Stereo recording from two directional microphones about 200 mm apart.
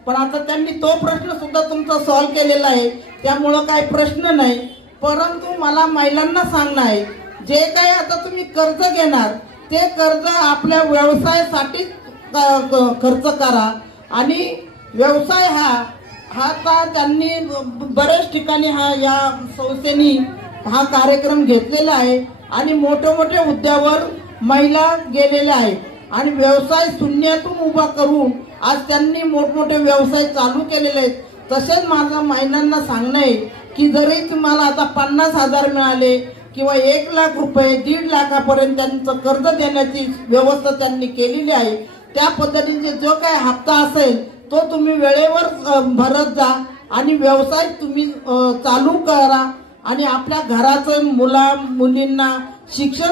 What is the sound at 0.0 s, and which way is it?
Speech, 25° left (ahead or behind).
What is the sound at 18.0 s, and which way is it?
Speech, 25° left (ahead or behind).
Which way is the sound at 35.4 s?
25° left (ahead or behind).